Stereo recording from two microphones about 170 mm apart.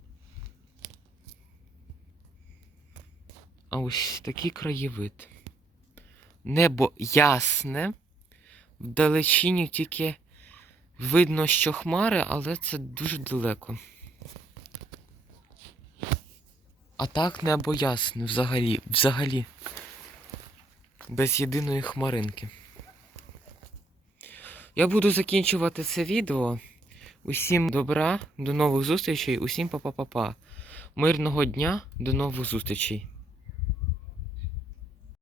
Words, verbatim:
А ось такий краєвид. Небо ясне. Вдалечині тільки видно, що хмари, але це дуже далеко. А так небо ясне взагалі. Взагалі. Без єдиної хмаринки. Я буду закінчувати це відео. Усім добра, до нових зустрічей, усім па-па-па-па. Мирного дня, до нових зустрічей.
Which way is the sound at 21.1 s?
15° left (ahead or behind).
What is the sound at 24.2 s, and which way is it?
Speech, 10° left (ahead or behind).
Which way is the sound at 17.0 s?
25° left (ahead or behind).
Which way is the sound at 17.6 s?
25° left (ahead or behind).